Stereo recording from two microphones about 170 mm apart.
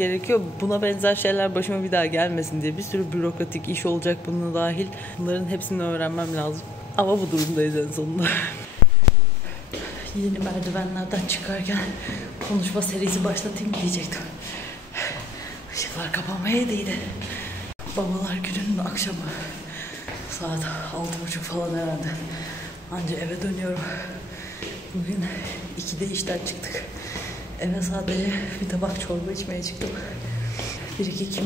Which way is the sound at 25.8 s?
15° left (ahead or behind).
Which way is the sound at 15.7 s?
15° left (ahead or behind).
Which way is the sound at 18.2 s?
15° left (ahead or behind).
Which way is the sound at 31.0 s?
15° left (ahead or behind).